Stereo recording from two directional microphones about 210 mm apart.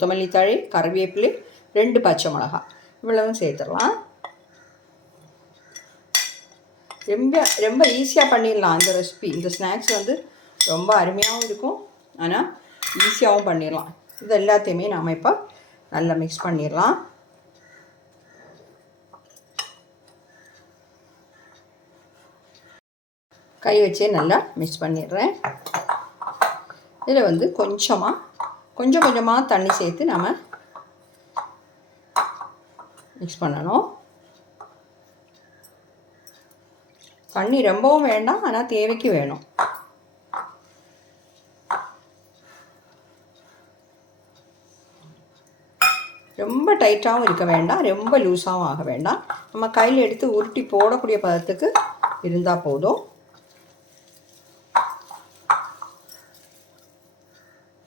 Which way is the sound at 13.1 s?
30° left (ahead or behind).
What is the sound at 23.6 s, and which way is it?
Speech, 15° left (ahead or behind).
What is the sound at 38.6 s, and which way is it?
Speech, 20° left (ahead or behind).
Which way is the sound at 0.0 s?
30° left (ahead or behind).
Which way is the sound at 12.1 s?
30° left (ahead or behind).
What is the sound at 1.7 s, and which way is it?
Cutlery, 30° left (ahead or behind).